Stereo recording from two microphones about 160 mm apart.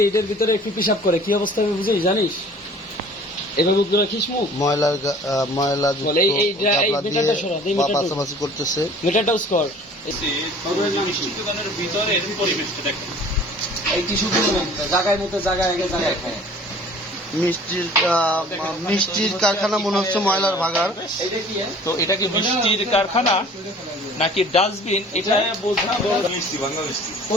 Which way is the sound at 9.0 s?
50° left (ahead or behind).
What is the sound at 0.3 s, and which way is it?
Speech, 65° left (ahead or behind).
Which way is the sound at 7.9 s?
20° left (ahead or behind).